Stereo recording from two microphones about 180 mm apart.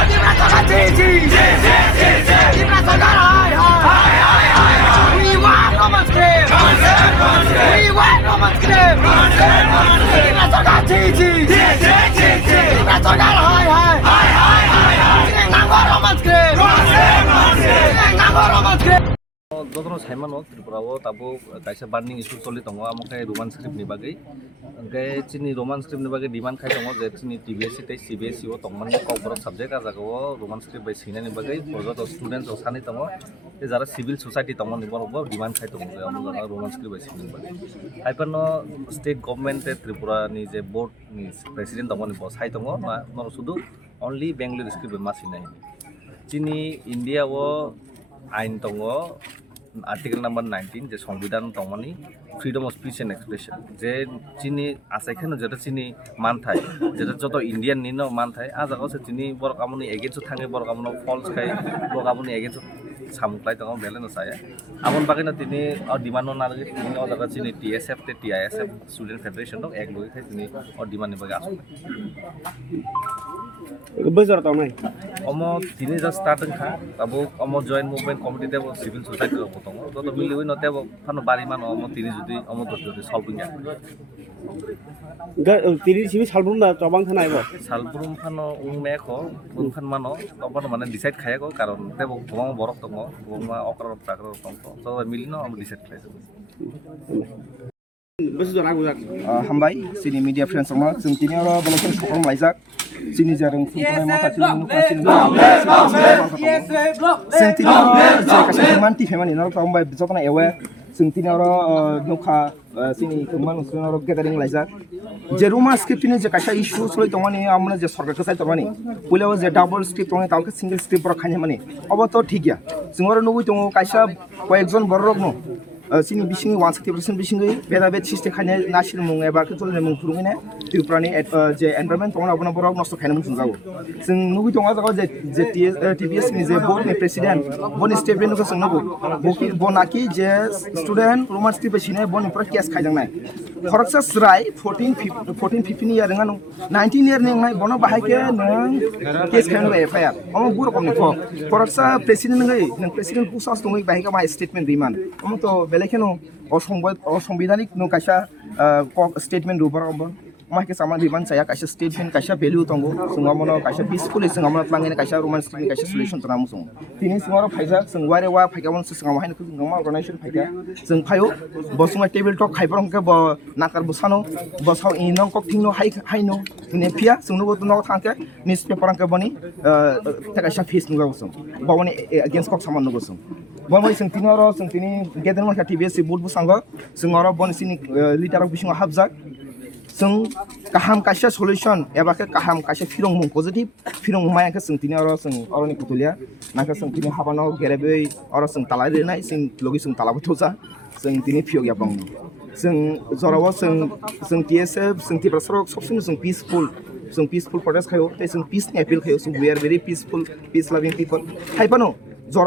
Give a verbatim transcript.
Dotro Simon Tripura Tabu Kaisa Burning issue solid on Wamoka Roman script Nibagi Gay Roman script Nibagi demand Kaitamo that in T B S C B S U Toman corporate subject as a go Roman script by Sina Nibagi for the students of Sanitamo is a civil society Tomon demand Kaitamo Roman script by Sina. I know state government Tripura needs a board needs president Tomon was Haitamo no Sudu only Bangalore script Masina Chini India wo Ain Tongo Article number nineteen, the Songbidan Tomani, freedom of speech and expression. They Chini, as I can Jetachini Manthai, Jetato Indian Nino Manthai, as I also Chini Borgamoni against Tangi Borgamon, false sky, Borgamoni against some flight of Belanasaya. Amon Baganatini or Dimano or the Rachini T S F, the T I S F Student Federation of Anglo or Dimanibagas. Buzzer Tommy. Almost teenagers starting about almost joint movement committee of civil society. So the million not ever found a Bariman almost teenage almost solving it. Teenage Salbum, the Tobankan, Salbum Pano, Umeko, Unkanmano, Toban decide Kayago, Caron, they will go on Borotomo, Goma, Okra, Takro, so a million of decide place. Hambai, Sini media friends of Mark, and Tinero, Bolton from Isaac, Sinizer and Sentinel, Manti family, from by Bizona aware, Sentinel, Noka, Sini, Command gathering like that. Jeruma script in the Kasha issues with the money, I'm not just for the side of money. Will was a double script on a single script or Kanyamani. About Tigia, Singoro to Kasha, Quaxon Borogno. Sini bising one sixty percent bising beda bed system khanya national mung eba ke tolne mung furungine tiprani je environment tong abona borok nosto khaina mung sungago sing nugi tong ago je je T B S ni je board ni president bon step ni ko sangnago boki bonaki je student roman step sine bon pro case khaijang nai khoraksa srai fourteen fifteen year ngano nineteen year ni ngai bono bahai ke nang case khaino F I R omo buro komni ko khoraksa president ngai nang president pusas tongi bahai ka ma statement demand omo to Lekeno or Sombidanik no Kasha statement Ruber, Mike Sama Divan Saya Kasha statement Kasha Belu Tongo, Sumamono Kasha peaceful is Sangama Lang Kasha Roman Street Kasha solution to Ramusung. Tinis more of Pisa, some Warewa, Pagawan Sangama organization Paga, Sang Payo, Bosuma table talk Hyperonka, Nakar Busano, Bosho in non Coctino Hino, in a Pia, Sunugo to North Hanka, Miss Peparanka Boni, Takasha Face Nugosum, Bawani against Coxaman Nugosum. One way Santino, Santini, get them like a T V S Bull Busanga, Sungara Bonisini, litter of Bishing Habzak, Sung Kaham Kasha solution, Ebaka Kaham Kasha Filong positive, Filong Mayaka Santino, Sung Orani Putulia, Naka Santino Habano, Gerabe, or Sung Taladina, in Logisum Talabatosa, Santini Pio Yabong. Sung Zorawa, Sung T S F, Sung Tibrasro, some peaceful. Some peaceful protest, some peace, some we are very peaceful, peace loving people. Hypano.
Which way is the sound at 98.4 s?
80° left.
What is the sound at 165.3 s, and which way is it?
Speech, 10° left (ahead or behind).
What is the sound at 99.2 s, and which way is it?
Speech, 15° left (ahead or behind).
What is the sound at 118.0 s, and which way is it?
Speech, 10° left (ahead or behind).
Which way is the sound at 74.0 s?
40° right (ahead or behind).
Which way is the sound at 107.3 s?
15° left (ahead or behind).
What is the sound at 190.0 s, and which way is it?
Speech, 15° left (ahead or behind).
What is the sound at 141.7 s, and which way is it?
Speech, 15° left (ahead or behind).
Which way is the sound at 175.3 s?
10° left (ahead or behind).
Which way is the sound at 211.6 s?
15° left (ahead or behind).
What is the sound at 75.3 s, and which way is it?
Speech, centre (ahead or behind).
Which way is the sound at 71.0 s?
5° left (ahead or behind).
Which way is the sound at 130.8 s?
10° left (ahead or behind).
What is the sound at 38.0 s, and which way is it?
Speech, centre (ahead or behind).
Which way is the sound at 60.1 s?
5° left (ahead or behind).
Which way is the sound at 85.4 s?
45° right (ahead or behind).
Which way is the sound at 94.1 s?
5° left (ahead or behind).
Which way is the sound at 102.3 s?
10° left (ahead or behind).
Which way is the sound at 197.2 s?
15° left (ahead or behind).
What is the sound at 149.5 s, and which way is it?
Speech, 10° left (ahead or behind).